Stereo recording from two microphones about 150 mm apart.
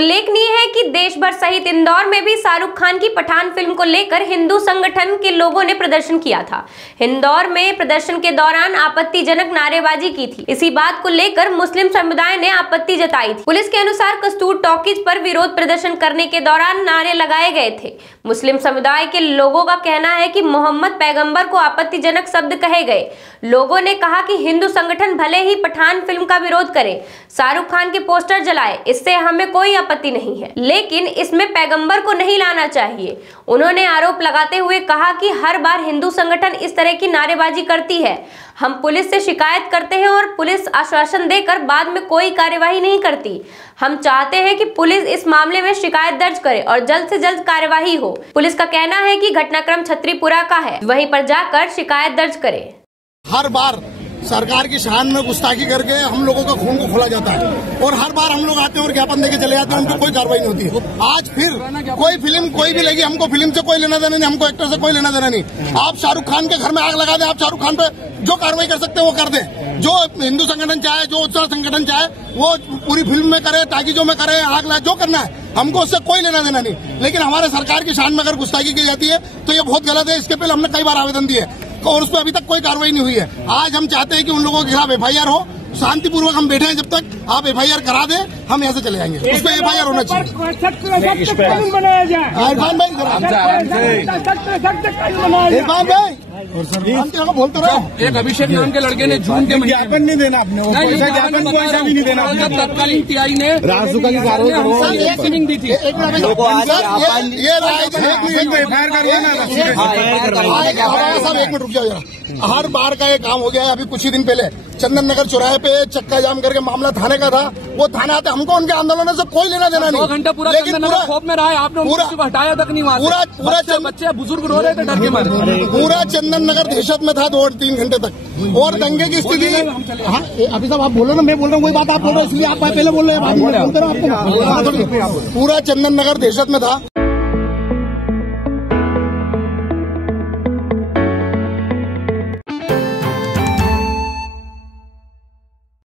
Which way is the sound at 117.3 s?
25° left (ahead or behind).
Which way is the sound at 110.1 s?
30° right (ahead or behind).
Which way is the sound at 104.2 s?
25° right (ahead or behind).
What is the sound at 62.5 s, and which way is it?
A man's voice, centre (ahead or behind).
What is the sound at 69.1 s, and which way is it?
A man's voice, centre (ahead or behind).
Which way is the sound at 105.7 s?
Centre (ahead or behind).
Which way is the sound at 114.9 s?
35° left (ahead or behind).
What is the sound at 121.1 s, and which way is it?
Speech, centre (ahead or behind).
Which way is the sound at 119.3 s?
Centre (ahead or behind).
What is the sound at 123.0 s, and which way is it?
Speech, centre (ahead or behind).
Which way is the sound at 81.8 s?
5° left (ahead or behind).